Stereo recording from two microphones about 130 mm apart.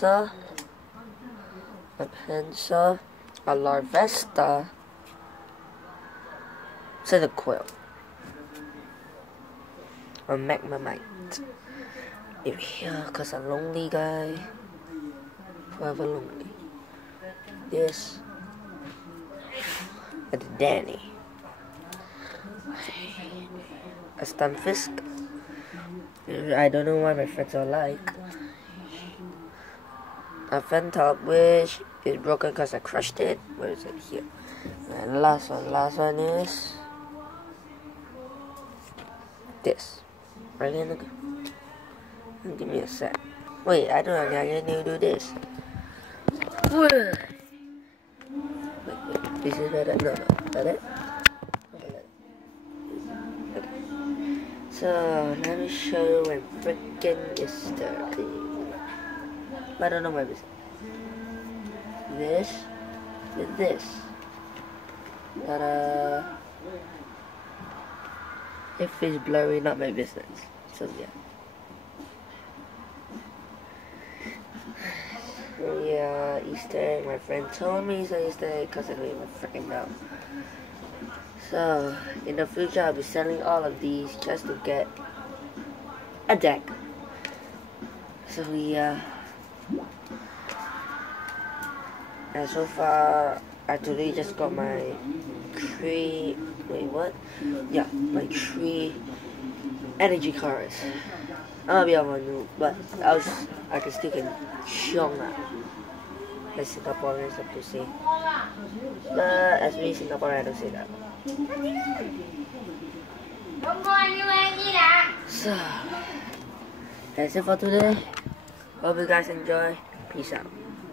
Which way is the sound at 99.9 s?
5° right (ahead or behind).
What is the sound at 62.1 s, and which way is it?
Speech, 5° right (ahead or behind).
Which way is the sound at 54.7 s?
5° right (ahead or behind).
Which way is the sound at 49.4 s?
15° right (ahead or behind).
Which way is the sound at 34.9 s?
25° right (ahead or behind).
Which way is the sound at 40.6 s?
10° left (ahead or behind).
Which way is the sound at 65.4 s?
5° right (ahead or behind).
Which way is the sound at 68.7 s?
10° right (ahead or behind).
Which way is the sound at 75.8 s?
5° right (ahead or behind).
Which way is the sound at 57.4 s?
5° right (ahead or behind).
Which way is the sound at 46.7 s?
10° right (ahead or behind).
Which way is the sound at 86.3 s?
10° right (ahead or behind).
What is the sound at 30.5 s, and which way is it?
Speech, 5° left (ahead or behind).